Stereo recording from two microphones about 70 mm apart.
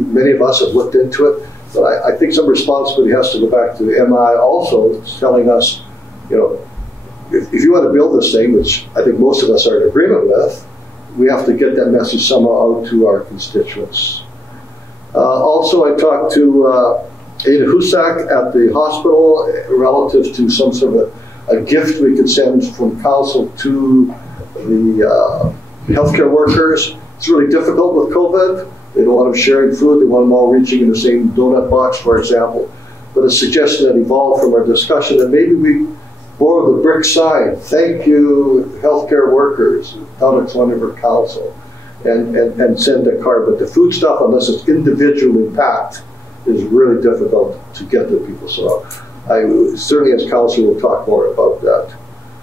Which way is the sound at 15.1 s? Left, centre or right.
Left.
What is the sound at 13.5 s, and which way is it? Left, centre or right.
A man's voice, left.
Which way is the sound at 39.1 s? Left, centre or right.
Left.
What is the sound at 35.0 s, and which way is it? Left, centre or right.
A man's voice, left.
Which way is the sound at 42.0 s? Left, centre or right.
Left.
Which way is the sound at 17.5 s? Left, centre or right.
Left.